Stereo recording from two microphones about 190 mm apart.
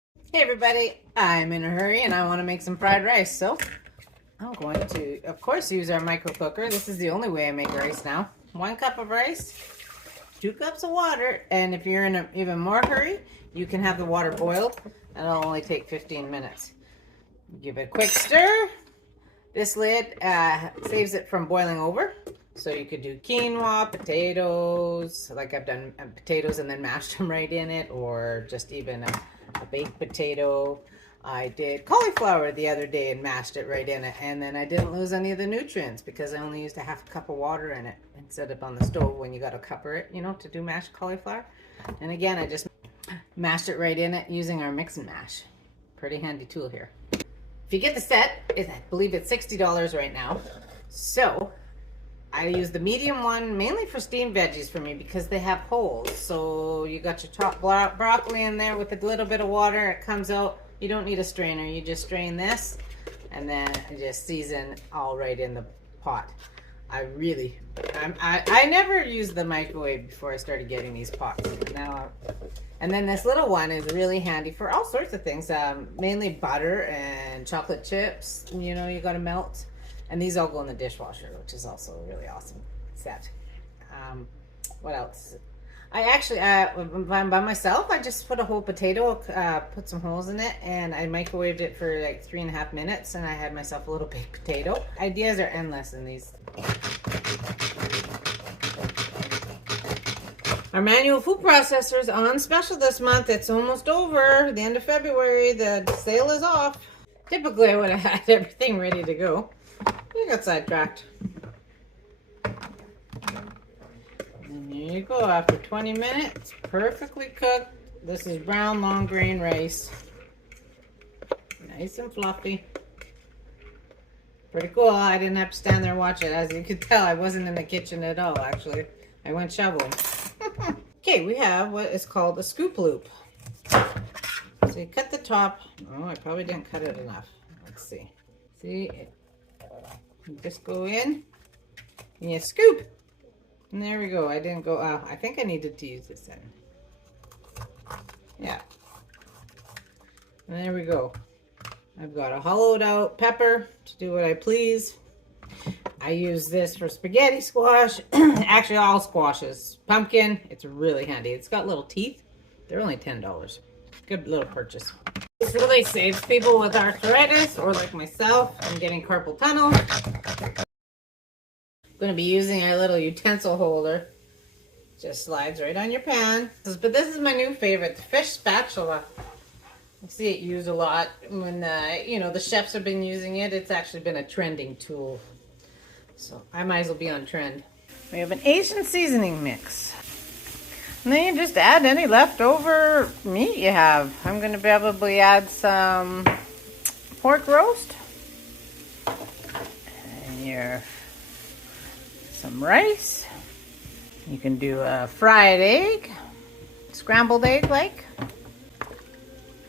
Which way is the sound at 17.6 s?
20° left (ahead or behind).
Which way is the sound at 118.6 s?
30° left (ahead or behind).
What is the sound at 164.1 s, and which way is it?
Speech, 25° left (ahead or behind).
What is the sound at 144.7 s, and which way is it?
Speech, 25° left (ahead or behind).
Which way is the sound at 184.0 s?
25° left (ahead or behind).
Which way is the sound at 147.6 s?
10° right (ahead or behind).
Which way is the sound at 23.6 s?
20° left (ahead or behind).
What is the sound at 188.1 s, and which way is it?
A woman's voice, centre (ahead or behind).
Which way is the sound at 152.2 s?
30° left (ahead or behind).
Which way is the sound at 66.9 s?
20° left (ahead or behind).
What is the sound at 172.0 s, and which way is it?
Speech, 25° left (ahead or behind).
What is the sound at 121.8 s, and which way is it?
A child's voice, 30° left (ahead or behind).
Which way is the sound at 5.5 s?
15° left (ahead or behind).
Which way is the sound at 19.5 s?
20° left (ahead or behind).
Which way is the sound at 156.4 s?
30° left (ahead or behind).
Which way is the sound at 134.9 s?
25° left (ahead or behind).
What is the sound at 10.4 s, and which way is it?
A woman's voice, 15° left (ahead or behind).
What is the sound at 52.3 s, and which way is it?
A woman's voice, 15° left (ahead or behind).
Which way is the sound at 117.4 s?
25° left (ahead or behind).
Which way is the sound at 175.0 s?
20° left (ahead or behind).